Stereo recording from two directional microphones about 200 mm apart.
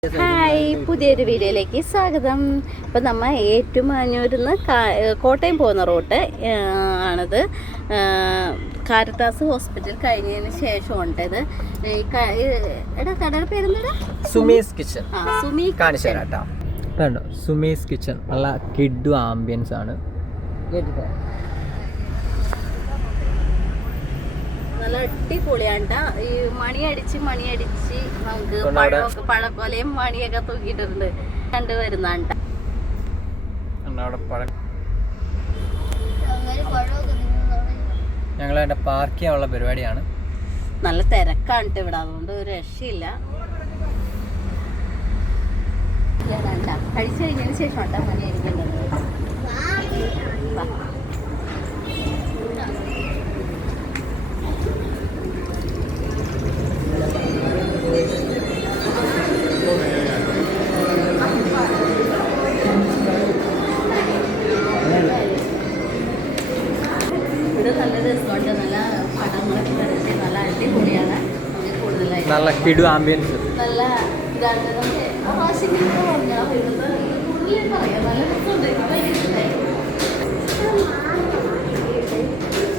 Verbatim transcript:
Hi, പുതിയൊരു വീഡിയോയിലേക്ക് സ്വാഗതം. ഇപ്പം നമ്മൾ ഏറ്റുമാനൂരിൽ നിന്ന് കോട്ടയം പോകുന്ന റൂട്ട് ആണിത്. കാരിത്താസ് ഹോസ്പിറ്റൽ കഴിഞ്ഞതിന് ശേഷം ഉണ്ട് ഇത്. എടാ കടയുടെ പേരെന്താ? സുമീസ് കിച്ചൺ. ആ സുമി കാണിച്ചു തരാം കേട്ടോ. കണ്ടോ സുമീസ് കിച്ചൺ, നല്ല കിഡു ആംബിയൻസ് ആണ്. നല്ല അടിപൊളിയാണ്ട. ഈ മണിയടിച്ച് മണിയടിച്ച് നമുക്ക് പഴമൊക്കെ പഴക്കൊലയും മണിയൊക്കെ തൂക്കിയിട്ടുണ്ട് കണ്ടുവരുന്നുണ്ട്. ഞങ്ങൾ അതിന്റെ പാർക്ക് ചെയ്യാനുള്ള പരിപാടിയാണ്. നല്ല തിരക്കാണ് ഇവിടെ, അതുകൊണ്ട് ഒരു രക്ഷയില്ല. കഴിച്ചു കഴിഞ്ഞതിന് ശേഷം ഉണ്ടോ മണി അടിക്കേണ്ടത്. നല്ല കിടു ആംബിയൻസ്, നല്ല ഇതാണ്.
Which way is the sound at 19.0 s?
25° right (ahead or behind).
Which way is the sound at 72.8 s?
10° left (ahead or behind).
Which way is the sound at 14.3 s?
Centre (ahead or behind).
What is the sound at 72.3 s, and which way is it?
Speech, centre (ahead or behind).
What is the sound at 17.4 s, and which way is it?
Speech, 5° right (ahead or behind).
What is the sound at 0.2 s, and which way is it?
Speech, 5° left (ahead or behind).